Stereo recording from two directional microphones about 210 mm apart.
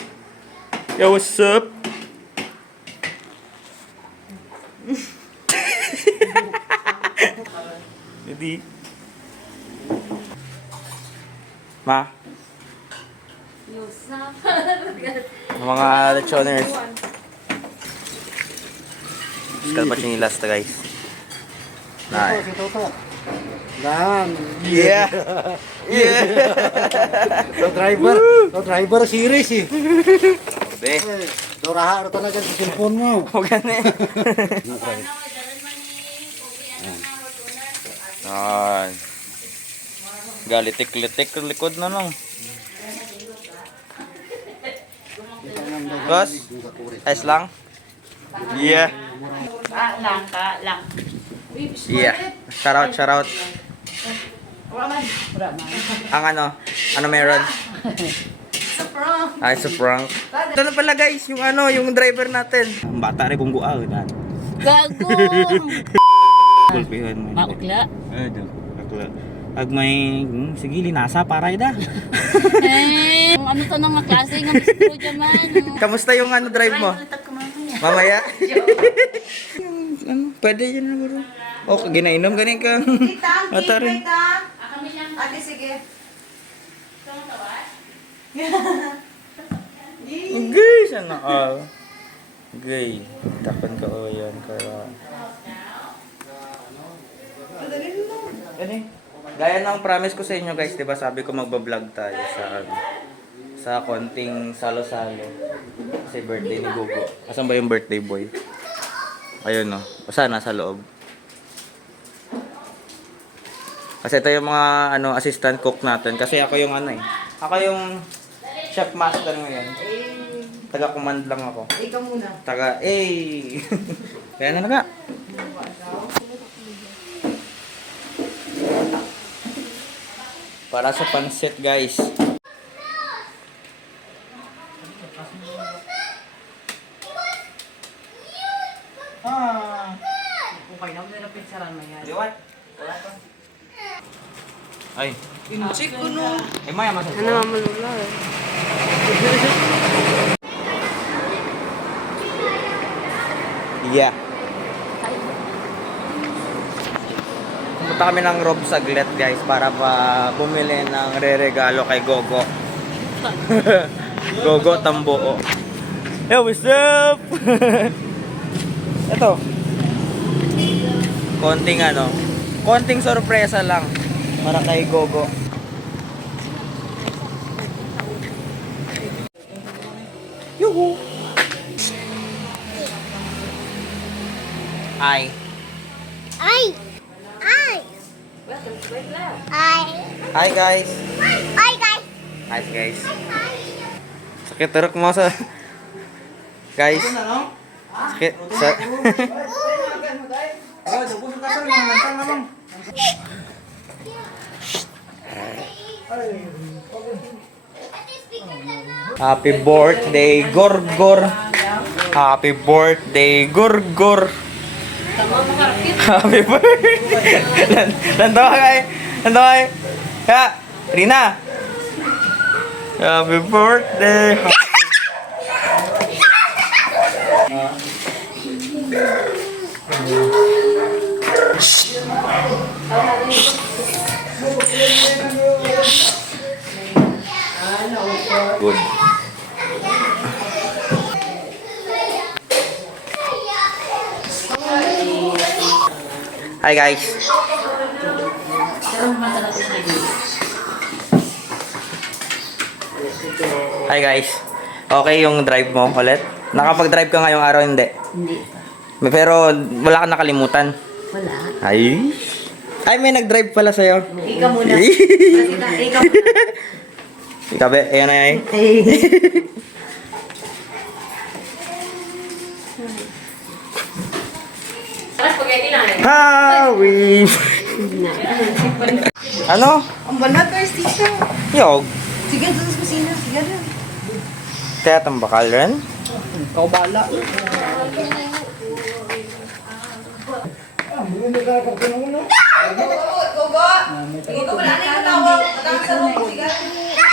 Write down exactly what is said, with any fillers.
Yo, what's up? Jadi Ma mga lechoners, sekal pa chinilas ta guys. Nah, si Toto. Dan, yeah, yeah. To driver, to driver series sih. Be, doraha ito na dyan sa cellphone mo. O gani. Ay, galitik-litik likod na lang. Bos, ice lang. Iya. Ah, lang ka, lang. Iya. Shout out, shout out. Ang ano? Ano meron? Ay, sa prank. Ito na pala guys, yung ano, yung driver natin. Ang bata rin kung guaw, na. Gagong! Gulpihan mo. Maukla? Ay, makla. Pag may, hmm, sige, linasa, paray da. Eh, ano to nang klase, ng bistro dyaman. Kamusta yung ano drive mo? Mamaya? Yung, ano, pwede yun na guro. O, ginainom, ganin ka. Mata rin. Ate, sige. Gay, sana all. Gay. Takpan ka o yan. Kaya... Gaya ng promise ko sa inyo guys, diba sabi ko magbablog tayo sa sa konting salo-salo. Kasi birthday ni Gugo. Asan ba yung birthday boy? Ayun no. O sana sa loob. Kasi ito yung mga ano assistant cook natin. Kasi ako yung ano eh. Ako yung chef master ngayon. Taga-command lang ako. Ikaw muna. Taga, eh. Kaya na naga. Para sa pansit guys. Ah. Okay na mo na pizzaran mo yan. Liwat. Wala pa. Ay. Inchik ko no. Eh maya masal. Ano malula eh. Yeah. Pumunta kami ng Rob saglit guys para pa bumili ng re-regalo kay Gogo. Gogo Tambuo. Hey, what's up? Ito. Konting ano, konting sorpresa lang para kay Gogo. Yuhu. Ay. Ay. Ay. Ay. Hi guys. Hi guys. Hi guys. Sakit teruk mo sa guys. Sakit sa Happy birthday Gorgor. Happy birthday Gorgor. Happy birthday. Lantawa kay. Lantawa kay. Kaya, Rina. Happy birthday. Good. Hi guys. Hi guys. Okay yung drive mo ulit? Nakapag-drive ka ngayong araw hindi? Hindi. Pero wala ka nakalimutan? Wala. Ay. Ay may nag-drive pala sa'yo. Ikaw muna. Ikaw muna. Ikaw be, ayan na yan. Hawi. Ano? Ang banat guys, tita. Yog. Sige, doon sa kusina. Sige doon. Kaya tambakal rin? Ikaw bala. Gogo! Gogo! Gogo, wala na yung tawag. Matang sa loob. Sige.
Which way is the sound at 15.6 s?
10° left (ahead or behind).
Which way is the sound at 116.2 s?
40° left (ahead or behind).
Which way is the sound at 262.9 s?
30° left (ahead or behind).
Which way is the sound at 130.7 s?
25° left (ahead or behind).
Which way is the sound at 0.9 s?
5° left (ahead or behind).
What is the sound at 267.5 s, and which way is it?
A man's voice, 15° left (ahead or behind).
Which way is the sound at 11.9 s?
10° left (ahead or behind).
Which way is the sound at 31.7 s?
20° left (ahead or behind).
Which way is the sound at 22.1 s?
10° left (ahead or behind).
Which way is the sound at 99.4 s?
10° left (ahead or behind).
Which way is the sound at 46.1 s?
5° right (ahead or behind).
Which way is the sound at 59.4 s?
10° left (ahead or behind).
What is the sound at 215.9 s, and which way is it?
Speech, centre (ahead or behind).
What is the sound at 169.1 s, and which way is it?
Speech, 10° right (ahead or behind).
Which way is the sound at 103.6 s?
10° left (ahead or behind).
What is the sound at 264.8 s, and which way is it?
A woman's voice, 40° left (ahead or behind).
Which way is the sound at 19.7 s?
5° left (ahead or behind).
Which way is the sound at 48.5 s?
5° right (ahead or behind).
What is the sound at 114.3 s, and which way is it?
Speech, 10° left (ahead or behind).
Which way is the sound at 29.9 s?
Centre (ahead or behind).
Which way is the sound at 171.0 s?
5° right (ahead or behind).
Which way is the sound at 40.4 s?
25° left (ahead or behind).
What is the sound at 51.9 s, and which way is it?
A man's voice, 15° left (ahead or behind).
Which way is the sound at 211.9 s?
Centre (ahead or behind).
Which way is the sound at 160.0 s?
15° right (ahead or behind).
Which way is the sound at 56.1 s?
10° left (ahead or behind).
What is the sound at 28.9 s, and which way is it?
Speech, 25° left (ahead or behind).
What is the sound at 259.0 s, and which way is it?
A man's voice, 15° left (ahead or behind).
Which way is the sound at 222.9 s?
5° left (ahead or behind).